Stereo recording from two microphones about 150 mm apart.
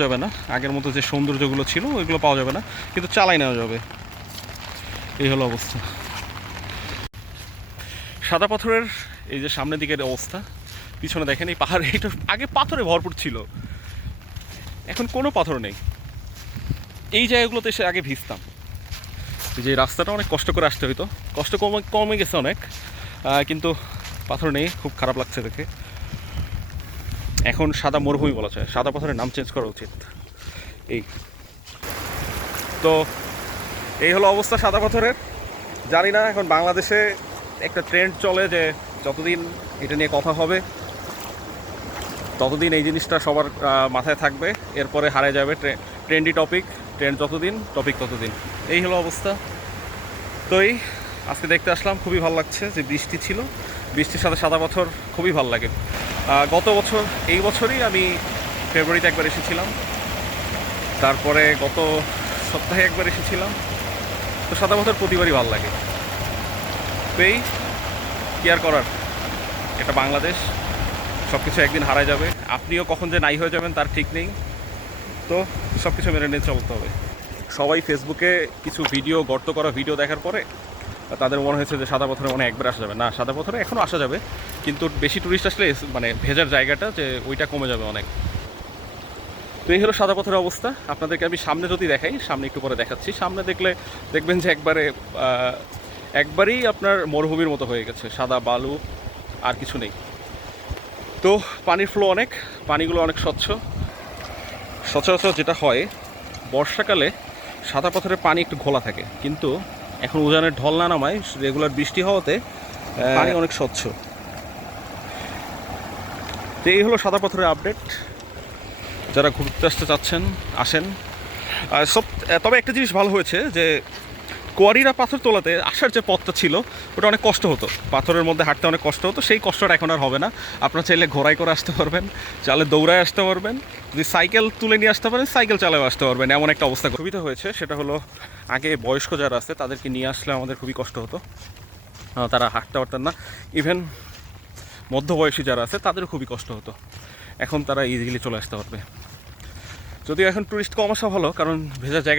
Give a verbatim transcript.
যাবে না, আগের মতো যে সৌন্দর্যগুলো ছিল ওইগুলো পাওয়া যাবে না, কিন্তু চালাই নেওয়া যাবে। এই হলো অবস্থা সাদা পাথরের। এই যে সামনের দিকের অবস্থা, পিছনে দেখেন এই পাহাড়, এটা আগে পাথরে ভরপুর ছিল, এখন কোনো পাথর নেই। এই জায়গাগুলোতে এসে আগে ভিজতাম। যে রাস্তাটা অনেক কষ্ট করে আসতে হইতো, কষ্ট কমে কমে গেছে অনেক, কিন্তু পাথর নেই, খুব খারাপ লাগছে দেখে। এখন সাদা মরুভূমি বলা যায়, সাদা পাথরের নাম চেঞ্জ করা উচিত। এই তো এই হলো অবস্থা সাদা পাথরের। জানি না এখন বাংলাদেশে একটা ট্রেন্ড চলে যে যতদিন এটা নিয়ে কথা হবে ততদিন এই জিনিসটা সবার মাথায় থাকবে, এরপরে হারিয়ে যাবে। ট্রেন্ডি টপিক, ট্রেন্ড যতদিন টপিক ততদিন। এই হলো অবস্থা। তো এই আজকে দেখতে আসলাম, খুবই ভালো লাগছে যে বৃষ্টি ছিল, বৃষ্টির সাথে সাদা পাথর খুবই ভালো লাগে। গত বছর এই বছরই আমি ফেব্রুয়ারিতে একবার এসেছিলাম, তারপরে গত সপ্তাহে একবার এসেছিলাম। তো সাদা পাথর প্রতিবারই ভালো লাগে। তো এই কি আর করার, এটা বাংলাদেশ, সব কিছু একদিন হারায় যাবে। আপনিও কখন যে নাই হয়ে যাবেন তার ঠিক নেই, তো সব কিছু মেনে নিয়ে চলতে হবে। সবাই ফেসবুকে কিছু ভিডিও, গর্ত করা ভিডিও দেখার পরে তাদের মনে হয়েছে যে সাদা পাথরে মনে একবার আসা যাবে না। সাদা পাথরে এখনও আসা যাবে, কিন্তু বেশি টুরিস্ট আসলে মানে ভেজার জায়গাটা যে ওইটা কমে যাবে অনেক। তো এই হলো সাদা পাথরের অবস্থা। আপনাদেরকে আমি সামনে যদি দেখাই, সামনে একটু পরে দেখাচ্ছি, সামনে দেখলে দেখবেন যে একবারে একবারেই আপনার মরুভূমির মতো হয়ে গেছে, সাদা বালু আর কিছু নেই। তো পানির ফ্লো অনেক, পানিগুলো অনেক স্বচ্ছ। সচরাচর যেটা হয় বর্ষাকালে সাদা পাথরের পানি একটু ঘোলা থাকে, কিন্তু এখন উজানের ঢল না নামায় রেগুলার বৃষ্টি হওয়াতে পানি অনেক স্বচ্ছ। তো এই হলো সাদা পাথরের আপডেট। যারা ঘুরতে আসতে চাচ্ছেন আসেন। আর সব তবে একটা জিনিস ভালো হয়েছে যে কোয়ারিরা পাথর তোলাতে আসার যে পথটা ছিল ওটা অনেক কষ্ট হতো, পাথরের মধ্যে হাঁটতে অনেক কষ্ট হতো, সেই কষ্টটা এখন আর হবে না। আপনারা চাইলে ঘোড়ায় করে আসতে পারবেন, চাইলে দৌড়ায় আসতে পারবেন, যদি সাইকেল তুলে নিয়ে আসতে পারেন সাইকেল চালাও আসতে পারবেন, এমন একটা অবস্থা। সুবিধা হয়েছে সেটা হলো আগে বয়স্ক যারা আছে তাদেরকে নিয়ে আসলে আমাদের খুবই কষ্ট হতো, তারা হাঁটতে পারতেন না। ইভেন মধ্যবয়সী যারা আছে তাদেরও খুবই কষ্ট হতো, এখন তারা ইজিলি চলে আসতে পারবে। যদিও এখন টুরিস্ট কম আসা ভালো, কারণ ভেজা জায়গা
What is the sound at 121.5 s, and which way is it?
Speech, 15° left (ahead or behind).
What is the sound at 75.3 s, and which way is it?
Speech, 15° left (ahead or behind).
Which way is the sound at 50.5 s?
5° left (ahead or behind).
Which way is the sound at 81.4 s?
15° left (ahead or behind).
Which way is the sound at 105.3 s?
Centre (ahead or behind).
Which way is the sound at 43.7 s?
10° left (ahead or behind).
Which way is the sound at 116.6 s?
10° left (ahead or behind).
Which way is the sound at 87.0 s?
10° left (ahead or behind).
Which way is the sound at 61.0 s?
10° left (ahead or behind).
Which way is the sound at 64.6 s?
10° left (ahead or behind).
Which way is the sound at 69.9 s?
10° left (ahead or behind).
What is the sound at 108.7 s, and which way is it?
Speech, 10° left (ahead or behind).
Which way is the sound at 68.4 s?
10° left (ahead or behind).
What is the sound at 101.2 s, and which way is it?
Speech, 5° left (ahead or behind).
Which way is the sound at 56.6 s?
10° left (ahead or behind).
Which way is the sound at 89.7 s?
10° left (ahead or behind).